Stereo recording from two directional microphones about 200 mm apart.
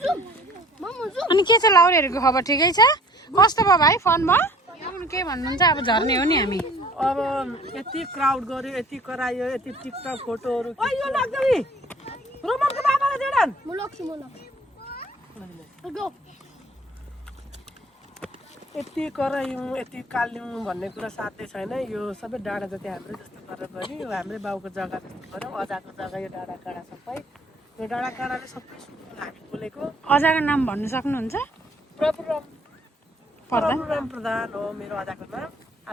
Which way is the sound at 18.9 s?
5° left (ahead or behind).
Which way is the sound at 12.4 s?
Centre (ahead or behind).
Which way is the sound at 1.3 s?
20° left (ahead or behind).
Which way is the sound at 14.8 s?
50° left (ahead or behind).